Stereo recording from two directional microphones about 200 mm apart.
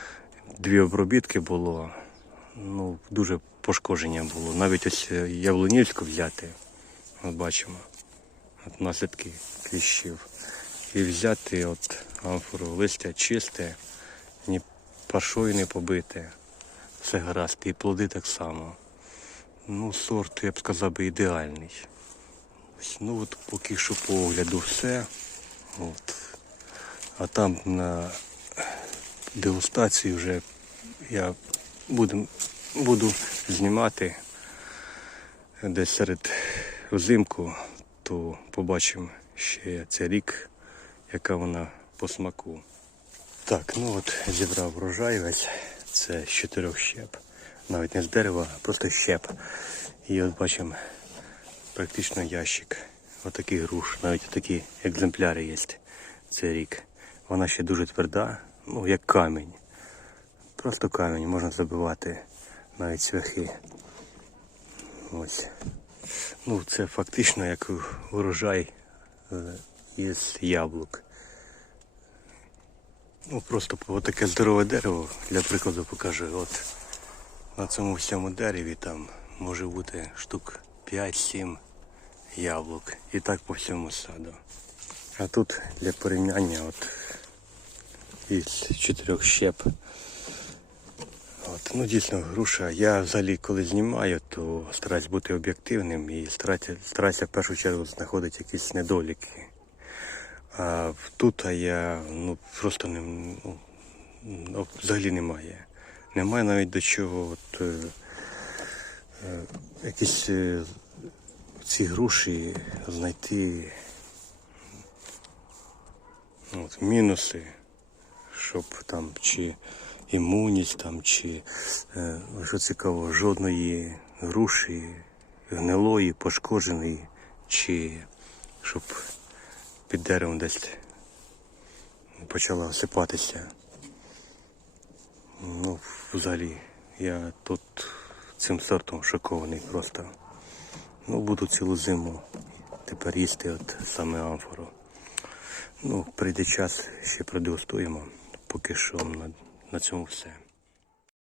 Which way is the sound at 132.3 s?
15° right (ahead or behind).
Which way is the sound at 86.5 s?
10° right (ahead or behind).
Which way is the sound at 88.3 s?
15° right (ahead or behind).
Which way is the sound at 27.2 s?
Centre (ahead or behind).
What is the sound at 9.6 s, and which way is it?
Snake, 15° right (ahead or behind).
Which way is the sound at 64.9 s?
20° right (ahead or behind).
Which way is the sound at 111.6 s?
20° right (ahead or behind).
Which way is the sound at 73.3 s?
Centre (ahead or behind).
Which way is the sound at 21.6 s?
Centre (ahead or behind).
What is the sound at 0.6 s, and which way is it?
Speech, 10° right (ahead or behind).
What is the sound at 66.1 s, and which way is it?
Speech, centre (ahead or behind).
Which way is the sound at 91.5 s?
Centre (ahead or behind).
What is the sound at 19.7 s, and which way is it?
Speech, 5° right (ahead or behind).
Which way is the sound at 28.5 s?
Centre (ahead or behind).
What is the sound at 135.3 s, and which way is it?
Speech, 20° right (ahead or behind).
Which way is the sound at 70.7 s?
15° right (ahead or behind).